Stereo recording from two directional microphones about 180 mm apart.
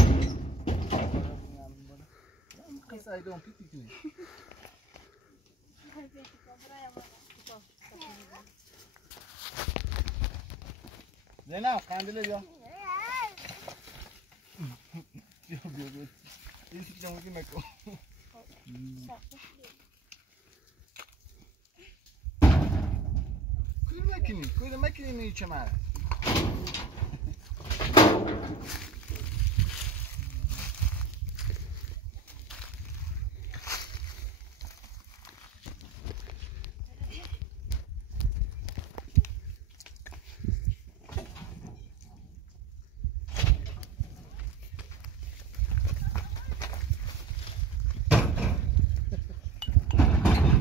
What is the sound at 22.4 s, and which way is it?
Slam, 15° left (ahead or behind).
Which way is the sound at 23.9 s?
45° right (ahead or behind).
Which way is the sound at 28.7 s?
5° left (ahead or behind).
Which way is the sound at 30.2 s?
10° left (ahead or behind).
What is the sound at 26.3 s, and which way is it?
Door, 20° left (ahead or behind).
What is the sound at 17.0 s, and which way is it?
Speech, 40° right (ahead or behind).